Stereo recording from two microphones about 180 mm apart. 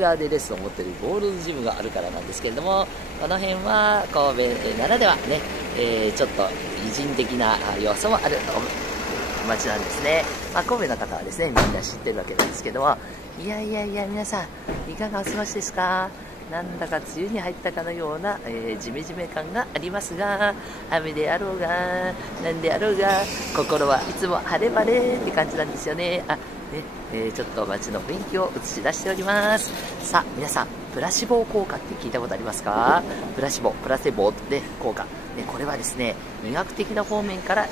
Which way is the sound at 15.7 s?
10° left (ahead or behind).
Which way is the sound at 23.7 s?
Centre (ahead or behind).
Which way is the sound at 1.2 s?
30° right (ahead or behind).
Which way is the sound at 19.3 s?
Centre (ahead or behind).